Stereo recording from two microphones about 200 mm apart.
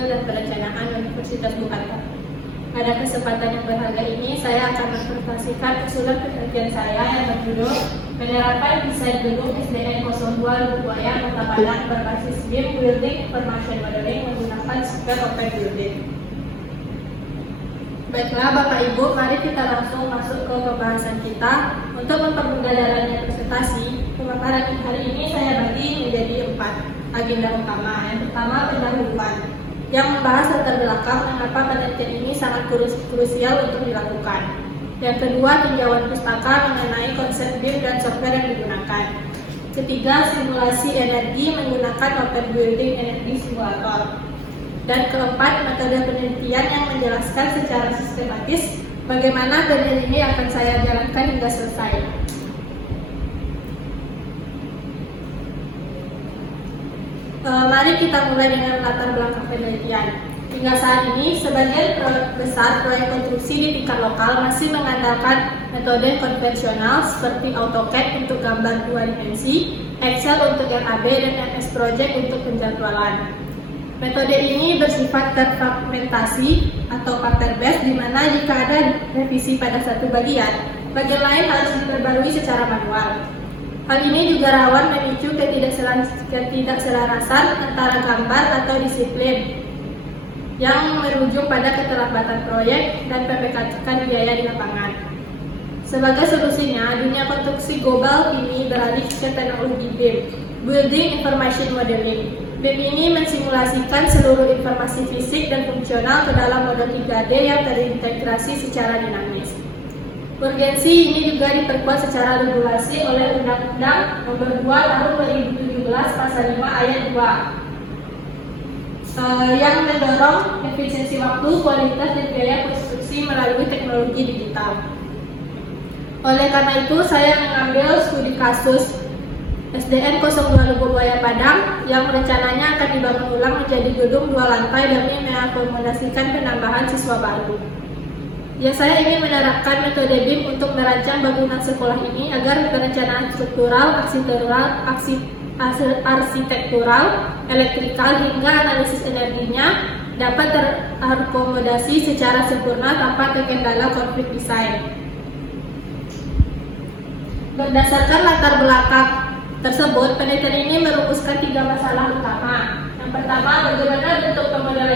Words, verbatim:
dan perencanaan Universitas Bukata. Pada kesempatan yang berharga ini, saya akan mempresentasikan usulan penelitian saya yang berjudul Penerapan Desain Gedung S D N nol dua Lubukbuaya Kota Padang berbasis B I M Building Information Modeling menggunakan software Open Building. Baiklah Bapak Ibu, mari kita langsung masuk ke pembahasan kita. Untuk mempermudah jalannya presentasi, pemaparan hari ini saya bagi menjadi empat agenda utama. Yang pertama, pendahuluan, yang membahas latar belakang mengapa penelitian ini sangat krusial untuk dilakukan. Yang kedua, tinjauan pustaka mengenai konsep B I M dan software yang digunakan. Ketiga, simulasi energi menggunakan Open Building Energy Simulator. Dan keempat, metode penelitian yang menjelaskan secara sistematis bagaimana penelitian ini akan saya jalankan hingga selesai. E, mari kita mulai dengan latar belakang penelitian. Hingga saat ini, sebagian proyek besar proyek konstruksi di tingkat lokal masih mengandalkan metode konvensional seperti AutoCAD untuk gambar dua dimensi, Excel untuk R A B, dan M S Project untuk penjadwalan. Metode ini bersifat terfragmentasi atau paper based, di mana jika ada revisi pada satu bagian, bagian lain harus diperbarui secara manual. Hal ini juga rawan memicu ketidakselarasan antara gambar atau disiplin yang berujung pada keterlambatan proyek dan pembengkakan biaya di lapangan. Sebagai solusinya, dunia konstruksi global ini beralih ke teknologi B I M, Building Information Modeling. B I M ini mensimulasikan seluruh informasi fisik dan fungsional ke dalam model tiga D yang terintegrasi secara dinamis. Urgensi ini juga diperkuat secara regulasi oleh Undang-Undang Nomor dua Tahun dua ribu tujuh belas Pasal lima Ayat dua uh, yang mendorong efisiensi waktu, kualitas, dan biaya konstruksi melalui teknologi digital. Oleh karena itu, saya mengambil studi kasus S D N nol dua Lubukbuaya Padang yang rencananya akan dibangun ulang menjadi gedung dua lantai demi mengakomodasikan penambahan siswa baru. Ya, saya ingin menerapkan metode B I M untuk merancang bangunan sekolah ini agar perencanaan struktural, arsitektural, arsitektural, elektrikal, hingga analisis energinya dapat terakomodasi secara sempurna tanpa terkendala konflik desain. Berdasarkan latar belakang tersebut, penelitian ini merumuskan tiga masalah utama. Yang pertama, bagaimana bentuk pemodelan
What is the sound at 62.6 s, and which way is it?
A woman's voice, 10° left (ahead or behind).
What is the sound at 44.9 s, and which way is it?
A woman's voice, 10° left (ahead or behind).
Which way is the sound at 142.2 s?
10° left (ahead or behind).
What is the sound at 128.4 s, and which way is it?
A woman's voice, 10° left (ahead or behind).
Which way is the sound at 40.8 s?
10° left (ahead or behind).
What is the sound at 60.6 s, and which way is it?
A woman's voice, 10° left (ahead or behind).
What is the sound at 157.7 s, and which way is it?
A woman's voice, 10° left (ahead or behind).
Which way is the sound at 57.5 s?
10° left (ahead or behind).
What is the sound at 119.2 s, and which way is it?
A woman's voice, 10° left (ahead or behind).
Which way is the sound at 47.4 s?
10° left (ahead or behind).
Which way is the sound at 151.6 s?
10° left (ahead or behind).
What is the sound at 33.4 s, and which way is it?
A woman's voice, 10° left (ahead or behind).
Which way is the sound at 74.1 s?
10° left (ahead or behind).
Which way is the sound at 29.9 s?
10° left (ahead or behind).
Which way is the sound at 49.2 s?
10° left (ahead or behind).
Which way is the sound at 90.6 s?
10° left (ahead or behind).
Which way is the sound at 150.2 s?
10° left (ahead or behind).